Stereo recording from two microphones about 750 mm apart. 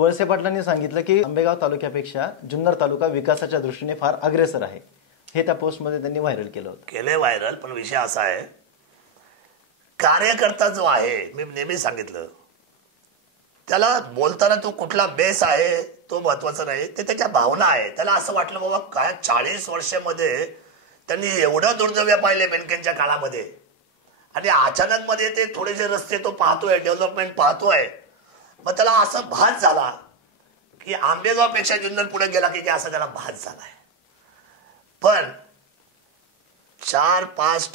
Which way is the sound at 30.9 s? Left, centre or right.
Right.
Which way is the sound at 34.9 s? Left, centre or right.
Right.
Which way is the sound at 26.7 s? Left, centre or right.
Right.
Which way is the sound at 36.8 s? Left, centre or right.
Right.